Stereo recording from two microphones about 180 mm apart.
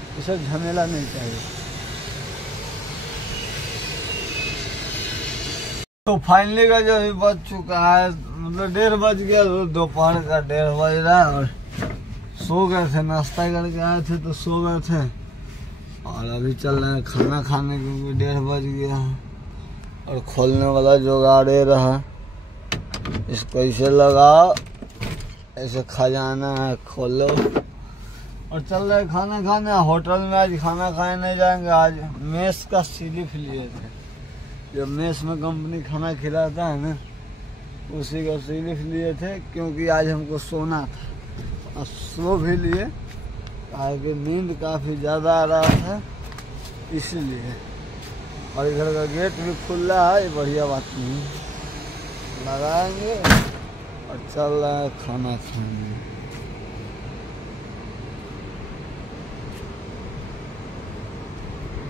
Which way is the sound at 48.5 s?
15° right (ahead or behind).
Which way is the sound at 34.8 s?
25° right (ahead or behind).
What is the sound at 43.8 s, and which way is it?
Speech, 30° right (ahead or behind).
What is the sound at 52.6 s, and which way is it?
Speech, 20° right (ahead or behind).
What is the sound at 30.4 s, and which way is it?
Speech, 30° right (ahead or behind).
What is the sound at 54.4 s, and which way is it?
Speech, 20° right (ahead or behind).